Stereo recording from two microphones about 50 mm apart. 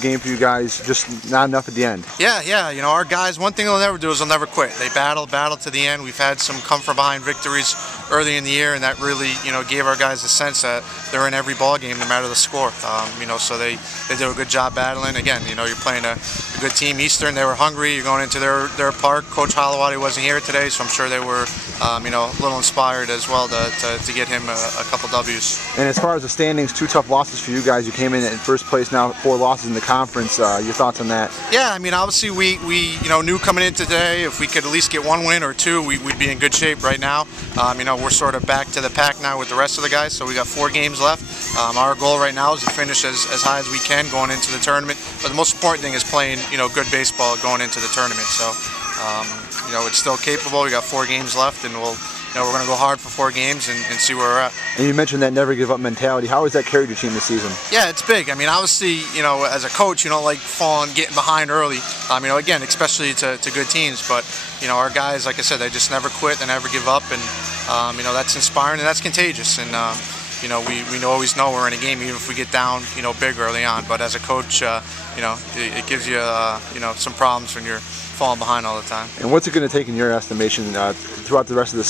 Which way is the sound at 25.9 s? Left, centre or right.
Left.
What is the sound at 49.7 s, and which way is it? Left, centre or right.
Speech, centre.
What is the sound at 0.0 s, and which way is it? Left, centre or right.
Speech, centre.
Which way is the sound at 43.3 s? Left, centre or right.
Centre.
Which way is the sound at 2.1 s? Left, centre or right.
Centre.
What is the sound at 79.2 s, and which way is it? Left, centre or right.
Speech, centre.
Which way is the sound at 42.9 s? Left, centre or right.
Centre.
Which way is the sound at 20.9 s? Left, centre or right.
Centre.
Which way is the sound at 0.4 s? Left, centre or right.
Left.